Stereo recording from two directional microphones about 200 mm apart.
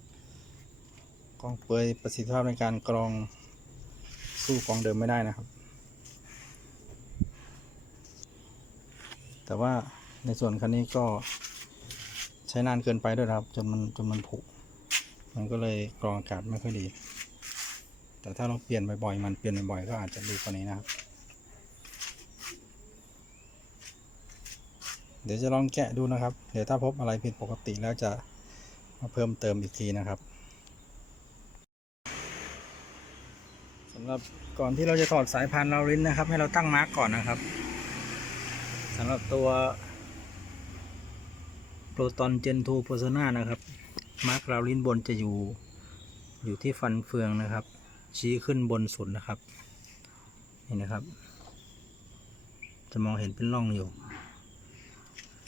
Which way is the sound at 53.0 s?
Centre (ahead or behind).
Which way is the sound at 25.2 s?
Centre (ahead or behind).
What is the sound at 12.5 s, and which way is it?
Speech, centre (ahead or behind).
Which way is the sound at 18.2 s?
5° right (ahead or behind).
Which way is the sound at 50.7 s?
Centre (ahead or behind).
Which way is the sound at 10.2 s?
15° left (ahead or behind).